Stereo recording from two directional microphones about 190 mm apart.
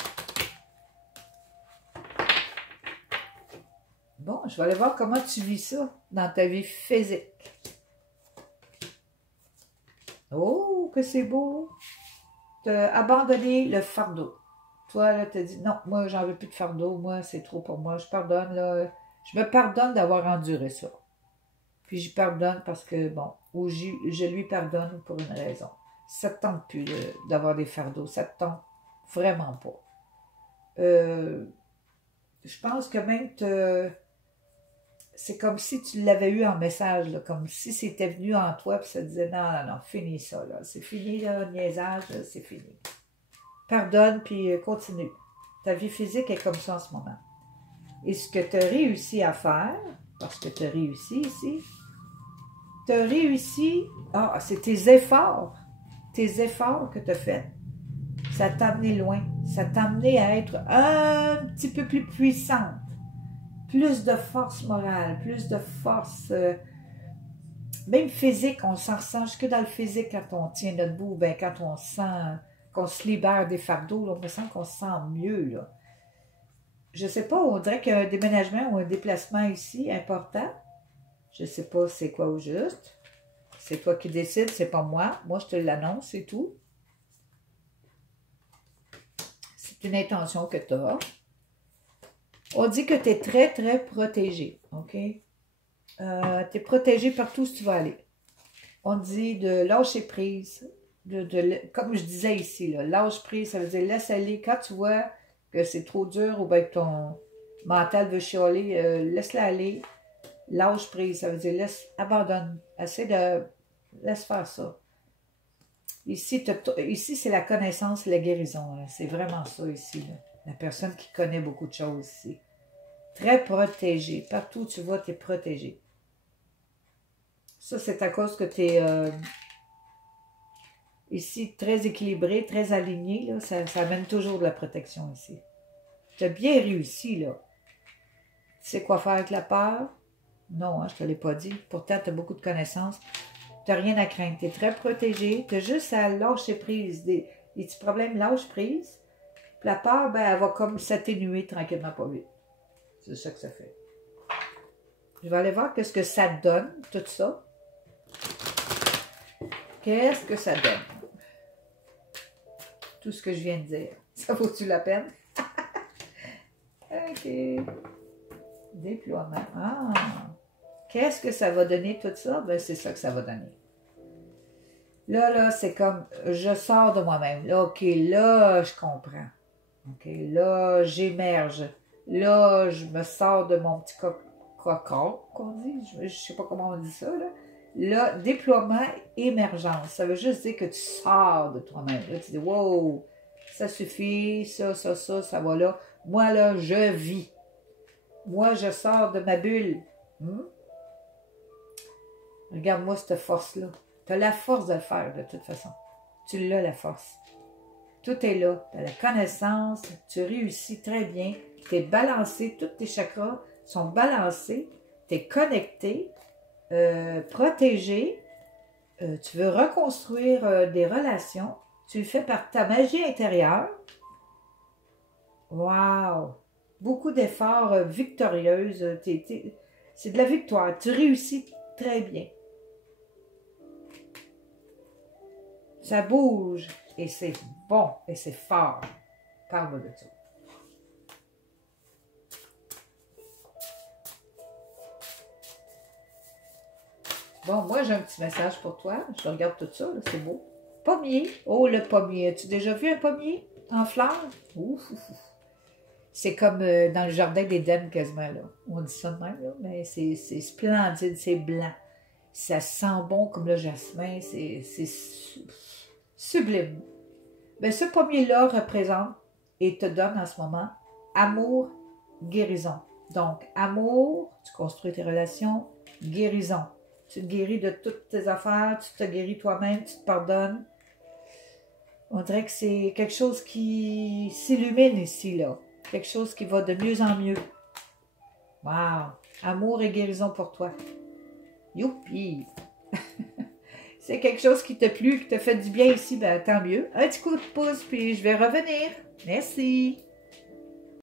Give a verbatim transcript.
Bon, je vais aller voir comment tu vis ça dans ta vie physique. Oh, que c'est beau! Tu as abandonné le fardeau. Toi, là, tu as dit, non, moi, j'en veux plus de fardeau. Moi, c'est trop pour moi. Je pardonne, là. Je me pardonne d'avoir enduré ça. Puis je pardonne parce que, bon, ou je, je lui pardonne pour une raison. Ça ne te tente plus d'avoir des fardeaux. Ça ne te tente vraiment pas. Euh, je pense que même te... c'est comme si tu l'avais eu en message, là, comme si c'était venu en toi, puis ça disait, non, non, non, finis ça, là, c'est fini, là, le niaisage, c'est fini. Pardonne, puis continue. Ta vie physique est comme ça en ce moment. Et ce que tu as réussi à faire, parce que tu as réussi ici, tu as réussi, ah, c'est tes efforts, tes efforts que tu as faits. Ça t'a amené loin, ça t'a amené à être un petit peu plus puissante. Plus de force morale, plus de force, euh, même physique, on s'en ressent jusque dans le physique quand on tient notre bout, ben quand on sent qu'on se libère des fardeaux, là, on me sent qu'on se sent mieux. Là. Je ne sais pas, on dirait qu'il y a un déménagement ou un déplacement ici important. Je ne sais pas c'est quoi au juste. C'est toi qui décides, c'est pas moi. Moi, je te l'annonce, c'est tout. C'est une intention que tu as. On dit que tu es très, très protégé, OK? Euh, tu es protégé partout où tu vas aller. On dit de lâcher prise, de, de, comme je disais ici, là, lâche prise, ça veut dire laisse aller. Quand tu vois que c'est trop dur ou bien que ton mental veut chialer, euh, laisse-la aller. Lâche prise, ça veut dire laisse, abandonne. Essaie de, laisse faire ça. Ici, ici c'est la connaissance et la guérison. C'est vraiment ça ici, là. La personne qui connaît beaucoup de choses ici. Très protégée. Partout où tu vas, tu es protégé. Ça, c'est à cause que tu es euh, ici très équilibré, très aligné. Là. Ça, ça amène toujours de la protection ici. Tu as bien réussi, là. Tu sais quoi faire avec la peur? Non, hein, je ne te l'ai pas dit. Pourtant, tu as beaucoup de connaissances. Tu n'as rien à craindre. Tu es très protégé. Tu as juste à lâcher prise. Des, des petits problèmes, lâche prise. La peur, ben, elle va comme s'atténuer tranquillement, pas vite. C'est ça que ça fait. Je vais aller voir qu'est-ce que ça donne, tout ça. Qu'est-ce que ça donne? Tout ce que je viens de dire. Ça vaut-tu la peine? OK. Déploiement. Ah! Qu'est-ce que ça va donner tout ça? Ben, c'est ça que ça va donner. Là, là, c'est comme, je sors de moi-même. Là, OK, là, je comprends. OK, là, j'émerge. Là, je me sors de mon petit cocon, qu'on dit. Je ne sais pas comment on dit ça, là. Là, déploiement, émergence. Ça veut juste dire que tu sors de toi-même. Là, tu dis, wow, ça suffit, ça, ça, ça, ça va là. Moi, là, je vis. Moi, je sors de ma bulle. Hmm? Regarde-moi cette force-là. Tu as la force de le faire, de toute façon. Tu l'as, la force. Tout est là. Tu as la connaissance. Tu réussis très bien. Tu es balancé. Tous tes chakras sont balancés. Tu es connecté. Euh, protégé, euh, tu veux reconstruire euh, des relations, tu le fais par ta magie intérieure. Wow! Beaucoup d'efforts euh, victorieuses, c'est de la victoire, tu réussis très bien. Ça bouge et c'est bon et c'est fort. Parle-moi de ça. Bon, moi, j'ai un petit message pour toi. Je regarde tout ça, c'est beau. Pommier. Oh, le pommier. As-tu déjà vu un pommier en fleurs? Ouf, ouf, ouf. C'est comme euh, dans le jardin d'Éden, quasiment, là. On dit ça de même, là, mais c'est splendide, c'est blanc. Ça sent bon comme le jasmin. C'est sublime. Bien, ce pommier-là représente et te donne en ce moment amour, guérison. Donc, amour, tu construis tes relations, guérison. Tu te guéris de toutes tes affaires, tu te guéris toi-même, tu te pardonnes. On dirait que c'est quelque chose qui s'illumine ici, là. Quelque chose qui va de mieux en mieux. Wow! Amour et guérison pour toi. Youpi! C'est quelque chose qui t'a plu, qui t'a fait du bien ici, ben tant mieux. Un petit coup de pouce, puis je vais revenir. Merci!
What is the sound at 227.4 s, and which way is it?
Speech, 40° right (ahead or behind).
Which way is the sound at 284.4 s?
40° right (ahead or behind).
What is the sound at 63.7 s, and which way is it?
A woman's voice, 40° right (ahead or behind).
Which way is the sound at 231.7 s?
40° right (ahead or behind).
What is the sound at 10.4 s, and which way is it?
Speech, 45° right (ahead or behind).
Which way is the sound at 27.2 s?
45° right (ahead or behind).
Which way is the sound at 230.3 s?
40° right (ahead or behind).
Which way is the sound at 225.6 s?
45° right (ahead or behind).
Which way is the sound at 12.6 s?
40° right (ahead or behind).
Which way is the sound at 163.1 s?
45° right (ahead or behind).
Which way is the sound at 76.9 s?
40° right (ahead or behind).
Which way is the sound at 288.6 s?
45° right (ahead or behind).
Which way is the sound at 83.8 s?
45° right (ahead or behind).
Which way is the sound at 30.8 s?
40° right (ahead or behind).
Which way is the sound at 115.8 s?
40° right (ahead or behind).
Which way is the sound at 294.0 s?
40° right (ahead or behind).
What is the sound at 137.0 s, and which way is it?
Speech, 45° right (ahead or behind).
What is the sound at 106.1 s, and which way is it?
Speech, 40° right (ahead or behind).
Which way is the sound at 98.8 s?
35° right (ahead or behind).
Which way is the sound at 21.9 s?
40° right (ahead or behind).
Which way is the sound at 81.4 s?
40° right (ahead or behind).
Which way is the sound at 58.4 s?
40° right (ahead or behind).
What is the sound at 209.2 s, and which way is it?
Speech, 35° right (ahead or behind).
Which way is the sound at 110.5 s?
35° right (ahead or behind).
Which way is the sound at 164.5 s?
45° right (ahead or behind).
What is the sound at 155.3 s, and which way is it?
Speech, 40° right (ahead or behind).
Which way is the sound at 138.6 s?
35° right (ahead or behind).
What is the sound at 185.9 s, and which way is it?
Speech, 35° right (ahead or behind).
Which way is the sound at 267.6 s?
40° right (ahead or behind).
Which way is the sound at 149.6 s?
35° right (ahead or behind).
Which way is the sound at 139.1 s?
35° right (ahead or behind).